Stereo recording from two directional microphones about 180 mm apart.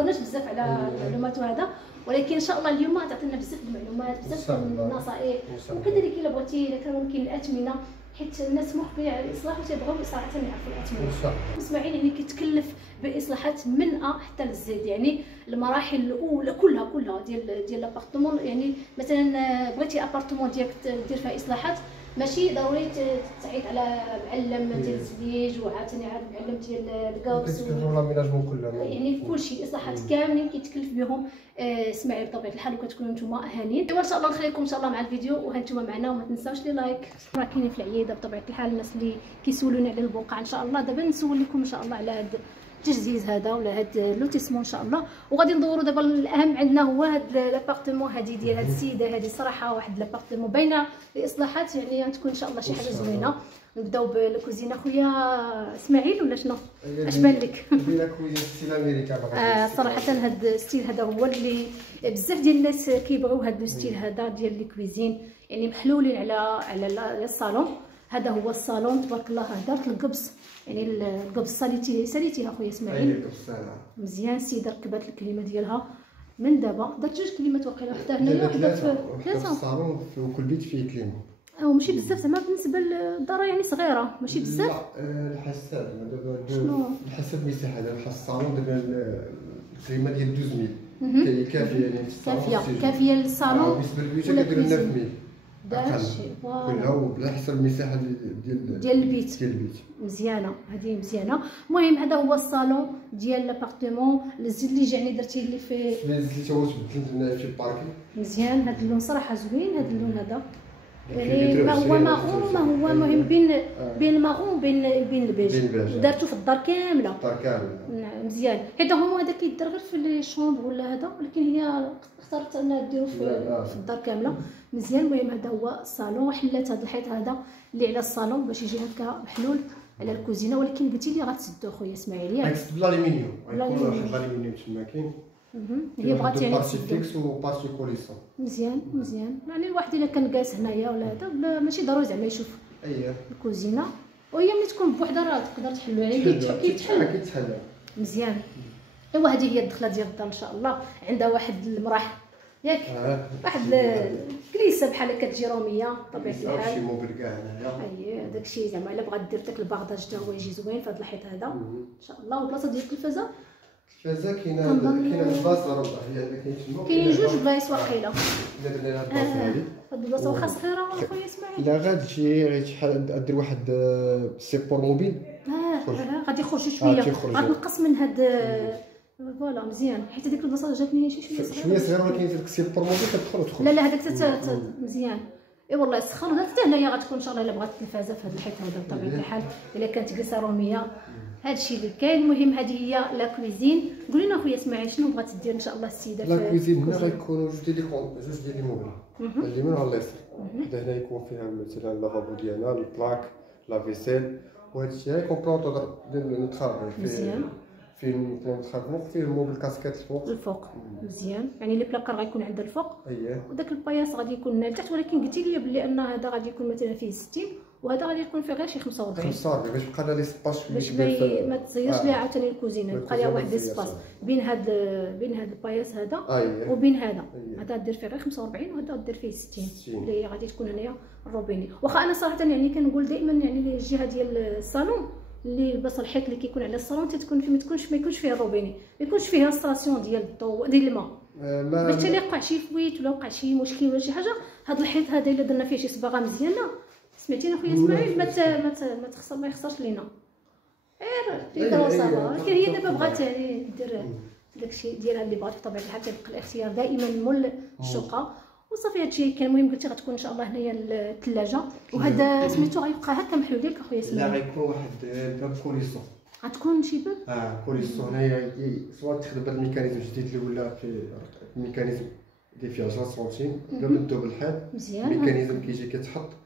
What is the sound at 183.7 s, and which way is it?
A woman's voice, 15° right (ahead or behind).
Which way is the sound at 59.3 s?
15° right (ahead or behind).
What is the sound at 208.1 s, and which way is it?
Speech, 15° left (ahead or behind).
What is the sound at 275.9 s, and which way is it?
Speech, 50° right (ahead or behind).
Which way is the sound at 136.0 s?
15° right (ahead or behind).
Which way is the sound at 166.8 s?
20° right (ahead or behind).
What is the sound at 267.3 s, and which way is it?
Speech, 50° right (ahead or behind).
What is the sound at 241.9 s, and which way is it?
A woman's voice, 10° right (ahead or behind).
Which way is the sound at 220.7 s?
10° right (ahead or behind).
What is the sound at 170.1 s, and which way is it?
A woman's voice, 10° right (ahead or behind).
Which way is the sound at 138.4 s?
15° right (ahead or behind).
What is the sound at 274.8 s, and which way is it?
A woman's voice, 20° right (ahead or behind).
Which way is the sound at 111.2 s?
15° right (ahead or behind).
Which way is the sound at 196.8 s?
30° left (ahead or behind).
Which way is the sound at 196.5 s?
45° left (ahead or behind).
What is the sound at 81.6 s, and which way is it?
A woman's voice, 10° right (ahead or behind).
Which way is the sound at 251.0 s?
15° right (ahead or behind).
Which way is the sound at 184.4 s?
10° right (ahead or behind).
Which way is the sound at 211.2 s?
10° right (ahead or behind).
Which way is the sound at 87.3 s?
45° right (ahead or behind).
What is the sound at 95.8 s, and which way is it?
Speech, 20° right (ahead or behind).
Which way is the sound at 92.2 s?
20° right (ahead or behind).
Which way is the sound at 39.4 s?
10° right (ahead or behind).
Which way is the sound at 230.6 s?
10° right (ahead or behind).